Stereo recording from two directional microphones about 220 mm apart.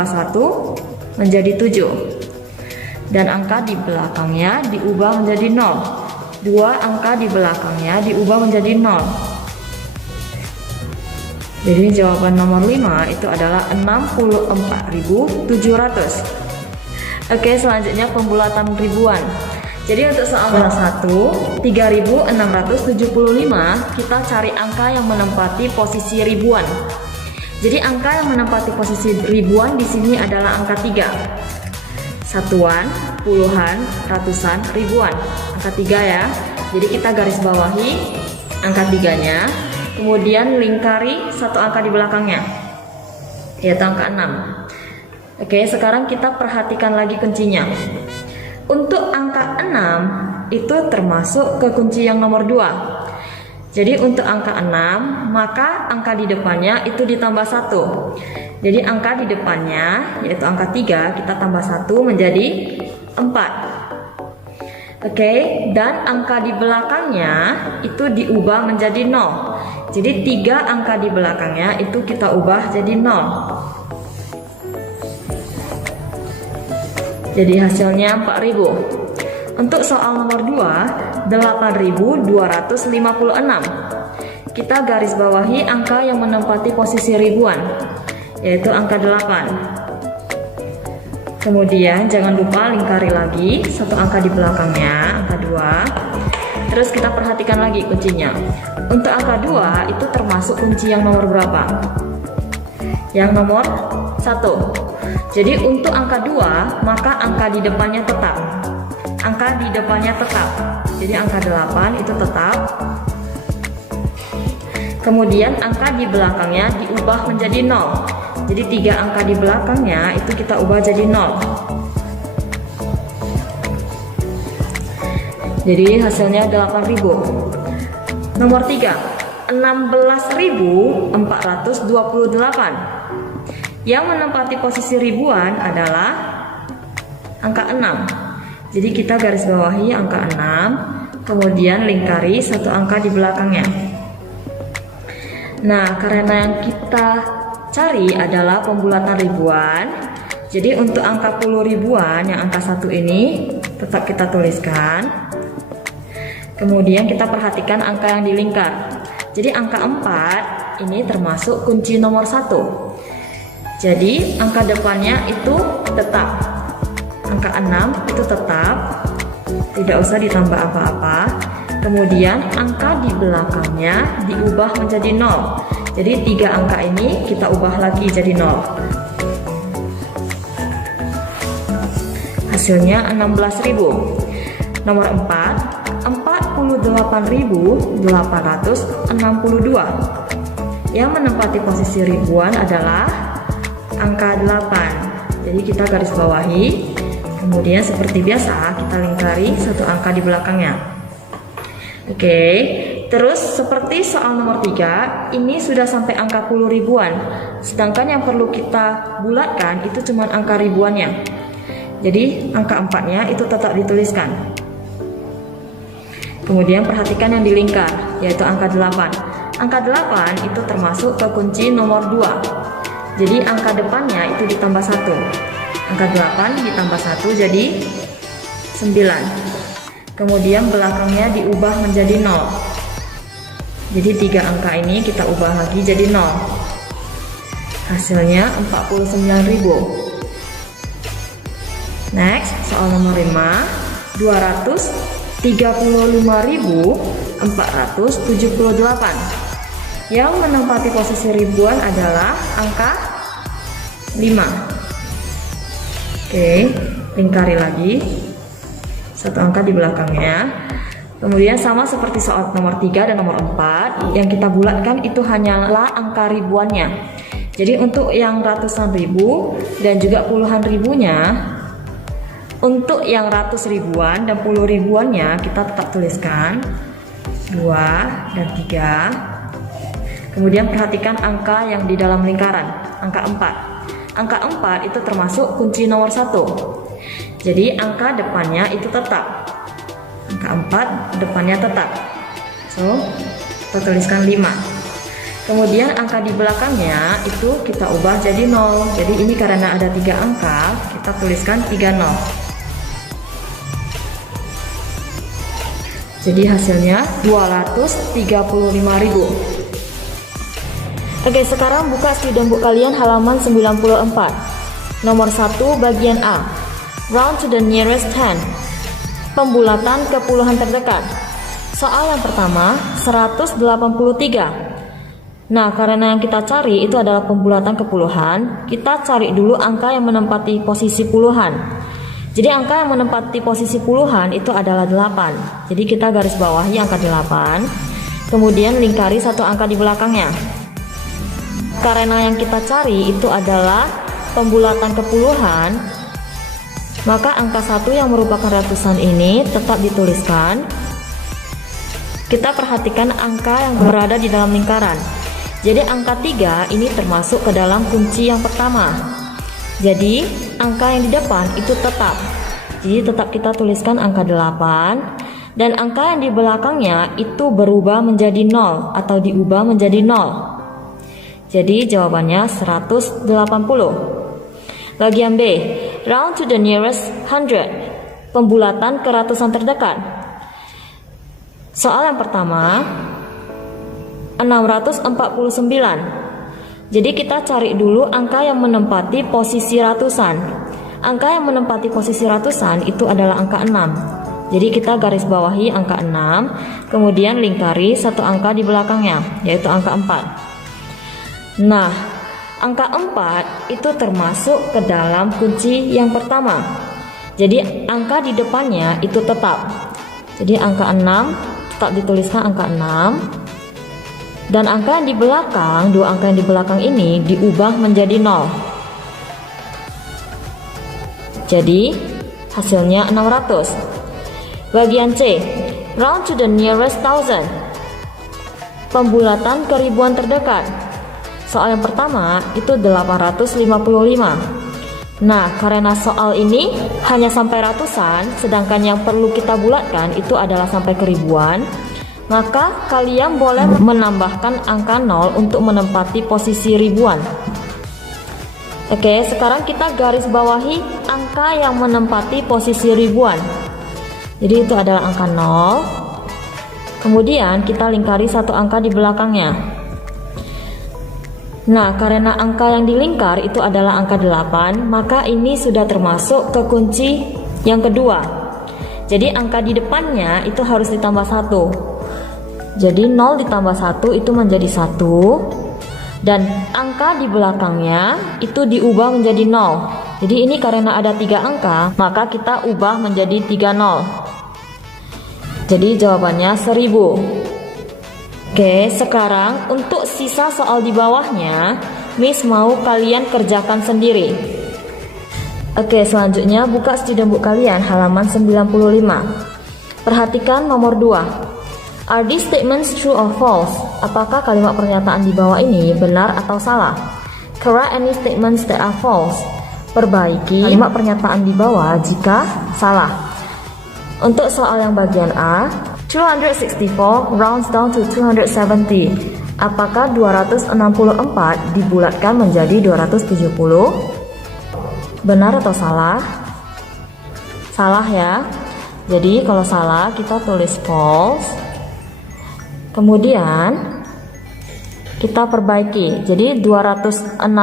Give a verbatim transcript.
satu menjadi tujuh. Dan angka di belakangnya diubah menjadi nol. Dua angka di belakangnya diubah menjadi nol. Jadi jawaban nomor lima itu adalah enam puluh empat ribu tujuh ratus. Oke, selanjutnya pembulatan ribuan. Jadi untuk soal nomor satu, tiga ribu enam ratus tujuh puluh lima, kita cari angka yang menempati posisi ribuan. Jadi angka yang menempati posisi ribuan di sini adalah angka tiga. Satuan, puluhan, ratusan, ribuan. Angka tiga ya. Jadi kita garis bawahi angka tiganya, kemudian lingkari satu angka di belakangnya, yaitu angka enam. Oke, sekarang kita perhatikan lagi kuncinya. Untuk angka enam itu termasuk ke kunci yang nomor dua. Jadi untuk angka enam, maka angka di depannya itu ditambah satu. Jadi angka di depannya, yaitu angka tiga, kita tambah satu menjadi empat. Oke, dan angka di belakangnya itu diubah menjadi nol. Jadi tiga angka di belakangnya itu kita ubah jadi nol. Jadi hasilnya empat ribu. Untuk soal nomor dua, delapan ribu dua ratus lima puluh enam. Kita garis bawahi angka yang menempati posisi ribuan, yaitu angka delapan. Kemudian jangan lupa lingkari lagi satu angka di belakangnya, angka dua. Terus kita perhatikan lagi kuncinya. Untuk angka dua itu termasuk kunci yang nomor berapa? Yang nomor satu. Jadi untuk angka dua, maka angka di depannya tetap. Angka di depannya tetap. Jadi angka delapan itu tetap. Kemudian angka di belakangnya diubah menjadi nol. Jadi tiga angka di belakangnya itu kita ubah jadi nol. Jadi hasilnya delapan ribu. Nomor tiga, enam belas ribu empat ratus dua puluh delapan. Yang menempati posisi ribuan adalah angka enam. Jadi kita garis bawahi angka enam, kemudian lingkari satu angka di belakangnya. Nah, karena yang kita cari adalah pembulatan ribuan, jadi untuk angka puluh ribuan yang angka satu ini tetap kita tuliskan. Kemudian kita perhatikan angka yang dilingkar. Jadi angka empat ini termasuk kunci nomor satu. Jadi angka depannya itu tetap. Angka enam itu tetap, tidak usah ditambah apa-apa. Kemudian angka di belakangnya diubah menjadi nol. Jadi tiga angka ini kita ubah lagi jadi nol. Hasilnya enam belas ribu. Nomor empat, empat puluh delapan ribu delapan ratus enam puluh dua. Yang menempati posisi ribuan adalah angka delapan. Jadi kita garis bawahi, kemudian seperti biasa kita lingkari satu angka di belakangnya. Oke, terus seperti soal nomor tiga, ini sudah sampai angka puluh ribuan. Sedangkan yang perlu kita bulatkan itu cuma angka ribuannya. Jadi angka empatnya itu tetap dituliskan. Kemudian perhatikan yang dilingkar, yaitu angka delapan. Angka delapan itu termasuk ke kunci nomor dua. Jadi angka depannya itu ditambah satu. Angka delapan ditambah satu jadi sembilan. Kemudian belakangnya diubah menjadi nol. Jadi tiga angka ini kita ubah lagi jadi nol. Hasilnya empat puluh sembilan ribu. Next, soal nomor lima, dua ratus tiga puluh lima ribu empat ratus tujuh puluh delapan. Yang menempati posisi ribuan adalah angka lima. Oke, lingkari lagi satu angka di belakangnya. Kemudian sama seperti soal nomor tiga dan nomor empat, yang kita bulatkan itu hanyalah angka ribuannya. Jadi untuk yang ratusan ribu dan juga puluhan ribunya, untuk yang ratus ribuan dan puluh ribuannya kita tetap tuliskan dua dan tiga. Kemudian perhatikan angka yang di dalam lingkaran, angka empat. Angka empat itu termasuk kunci nomor satu. Jadi angka depannya itu tetap. Angka empat depannya tetap. So, kita tuliskan lima. Kemudian angka di belakangnya itu kita ubah jadi nol. Jadi ini karena ada tiga angka, kita tuliskan tiga nol. Jadi hasilnya dua ratus tiga puluh lima ribu. Oke, sekarang buka studentbook kalian halaman sembilan puluh empat. Nomor satu bagian A. Round to the nearest ten. Pembulatan ke puluhan terdekat. Soal yang pertama, seratus delapan puluh tiga. Nah, karena yang kita cari itu adalah pembulatan ke puluhan, kita cari dulu angka yang menempati posisi puluhan. Jadi angka yang menempati posisi puluhan itu adalah delapan. Jadi kita garis bawahi angka delapan, kemudian lingkari satu angka di belakangnya. Karena yang kita cari itu adalah pembulatan ke puluhan, maka angka satu yang merupakan ratusan ini tetap dituliskan. Kita perhatikan angka yang berada di dalam lingkaran. Jadi angka tiga ini termasuk ke dalam kunci yang pertama. Jadi angka yang di depan itu tetap. Jadi tetap kita tuliskan angka delapan. Dan angka yang di belakangnya itu berubah menjadi nol atau diubah menjadi nol. Jadi jawabannya seratus delapan puluh. Bagian B, round to the nearest hundred. Pembulatan ke ratusan terdekat. Soal yang pertama, enam ratus empat puluh sembilan. Jadi kita cari dulu angka yang menempati posisi ratusan. Angka yang menempati posisi ratusan itu adalah angka enam. Jadi kita garis bawahi angka enam, kemudian lingkari satu angka di belakangnya, yaitu angka empat. Nah, angka empat itu termasuk ke dalam kunci yang pertama. Jadi angka di depannya itu tetap. Jadi angka enam tetap dituliskan angka enam. Dan angka yang di belakang, dua angka yang di belakang ini diubah menjadi nol. Jadi hasilnya enam ratus. Bagian C, round to the nearest thousand. Pembulatan ke ribuan terdekat. Soal yang pertama itu delapan ratus lima puluh lima. Nah, karena soal ini hanya sampai ratusan, sedangkan yang perlu kita bulatkan itu adalah sampai ke ribuan, maka kalian boleh menambahkan angka nol untuk menempati posisi ribuan. Oke, sekarang kita garis bawahi angka yang menempati posisi ribuan. Jadi itu adalah angka nol. Kemudian kita lingkari satu angka di belakangnya. Nah, karena angka yang dilingkar itu adalah angka delapan, maka ini sudah termasuk ke kunci yang kedua. Jadi angka di depannya itu harus ditambah satu. Jadi nol ditambah satu itu menjadi satu. Dan angka di belakangnya itu diubah menjadi nol. Jadi ini karena ada tiga angka, maka kita ubah menjadi tiga nol. Jadi jawabannya seribu. Oke, sekarang untuk sisa soal di bawahnya, Miss mau kalian kerjakan sendiri. Oke, selanjutnya buka studentbook kalian halaman sembilan puluh lima. Perhatikan nomor dua. Are these statements true or false? Apakah kalimat pernyataan di bawah ini benar atau salah? Correct any statements that are false. Perbaiki kalimat pernyataan di bawah jika salah. Untuk soal yang bagian A, two hundred sixty-four rounds down to two hundred seventy. Apakah dua ratus enam puluh empat dibulatkan menjadi dua ratus tujuh puluh? Benar atau salah? Salah ya. Jadi kalau salah kita tulis false. Kemudian kita perbaiki. Jadi dua ratus enam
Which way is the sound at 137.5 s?
45° right (ahead or behind).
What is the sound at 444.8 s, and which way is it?
A woman's voice, 25° left (ahead or behind).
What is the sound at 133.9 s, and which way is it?
A man's voice, 45° right (ahead or behind).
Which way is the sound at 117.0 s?
45° right (ahead or behind).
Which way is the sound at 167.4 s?
50° right (ahead or behind).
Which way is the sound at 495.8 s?
20° left (ahead or behind).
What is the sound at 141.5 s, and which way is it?
A woman's voice, 50° right (ahead or behind).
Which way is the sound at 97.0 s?
45° right (ahead or behind).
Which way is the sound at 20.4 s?
Centre (ahead or behind).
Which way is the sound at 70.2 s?
50° right (ahead or behind).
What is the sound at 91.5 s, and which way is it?
A woman's voice, 45° right (ahead or behind).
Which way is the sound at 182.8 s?
45° right (ahead or behind).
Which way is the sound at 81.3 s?
45° right (ahead or behind).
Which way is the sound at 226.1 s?
Centre (ahead or behind).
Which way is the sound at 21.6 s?
50° right (ahead or behind).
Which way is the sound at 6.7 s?
45° right (ahead or behind).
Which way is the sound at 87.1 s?
45° right (ahead or behind).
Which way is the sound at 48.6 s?
50° right (ahead or behind).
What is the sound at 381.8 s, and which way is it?
A woman's voice, 30° left (ahead or behind).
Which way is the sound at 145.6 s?
50° right (ahead or behind).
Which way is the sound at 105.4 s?
45° right (ahead or behind).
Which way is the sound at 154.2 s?
45° right (ahead or behind).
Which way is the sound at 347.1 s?
30° left (ahead or behind).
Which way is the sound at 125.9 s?
45° right (ahead or behind).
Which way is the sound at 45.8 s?
45° right (ahead or behind).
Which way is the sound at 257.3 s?
45° right (ahead or behind).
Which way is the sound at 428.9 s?
20° left (ahead or behind).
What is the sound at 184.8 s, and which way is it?
A woman's voice, 45° right (ahead or behind).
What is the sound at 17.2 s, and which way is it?
Speech, 45° right (ahead or behind).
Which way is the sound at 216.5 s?
45° right (ahead or behind).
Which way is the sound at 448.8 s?
20° left (ahead or behind).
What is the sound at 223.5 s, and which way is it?
Speech, centre (ahead or behind).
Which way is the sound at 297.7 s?
45° right (ahead or behind).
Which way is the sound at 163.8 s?
50° right (ahead or behind).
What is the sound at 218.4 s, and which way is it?
Speech, 45° right (ahead or behind).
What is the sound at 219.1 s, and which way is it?
Music, centre (ahead or behind).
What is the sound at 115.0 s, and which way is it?
Speech, 45° right (ahead or behind).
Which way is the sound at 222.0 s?
Centre (ahead or behind).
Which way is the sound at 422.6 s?
20° left (ahead or behind).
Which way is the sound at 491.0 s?
30° left (ahead or behind).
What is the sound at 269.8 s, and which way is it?
A woman's voice, 40° right (ahead or behind).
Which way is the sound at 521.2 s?
15° left (ahead or behind).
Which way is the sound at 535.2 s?
20° left (ahead or behind).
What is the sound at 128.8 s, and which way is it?
A man's voice, 50° right (ahead or behind).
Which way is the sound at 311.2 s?
30° left (ahead or behind).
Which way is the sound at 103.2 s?
45° right (ahead or behind).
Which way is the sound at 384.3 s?
25° left (ahead or behind).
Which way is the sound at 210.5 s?
45° right (ahead or behind).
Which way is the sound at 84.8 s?
45° right (ahead or behind).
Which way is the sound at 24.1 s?
45° right (ahead or behind).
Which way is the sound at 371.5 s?
30° left (ahead or behind).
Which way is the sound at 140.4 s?
45° right (ahead or behind).